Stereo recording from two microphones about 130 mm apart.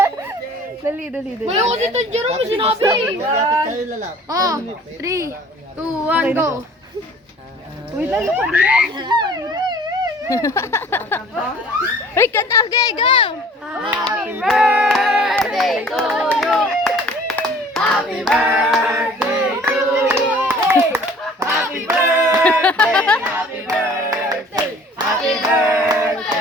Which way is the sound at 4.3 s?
25° right (ahead or behind).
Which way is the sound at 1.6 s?
55° right (ahead or behind).